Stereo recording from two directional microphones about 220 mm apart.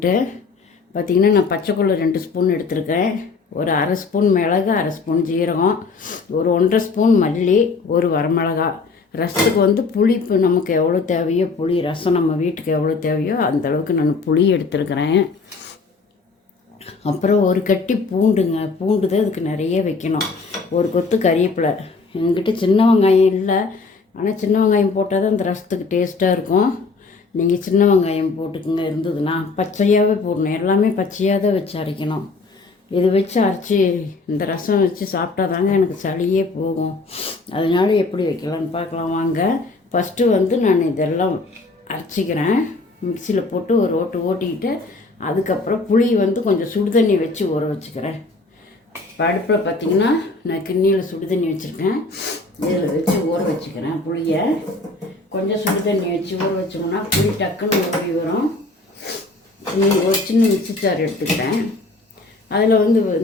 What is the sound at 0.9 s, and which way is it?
Speech, 40° left (ahead or behind).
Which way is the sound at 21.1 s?
35° left (ahead or behind).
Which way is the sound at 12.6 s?
40° left (ahead or behind).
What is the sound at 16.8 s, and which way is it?
Speech, 30° left (ahead or behind).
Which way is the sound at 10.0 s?
40° left (ahead or behind).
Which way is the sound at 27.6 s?
35° left (ahead or behind).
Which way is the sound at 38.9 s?
35° left (ahead or behind).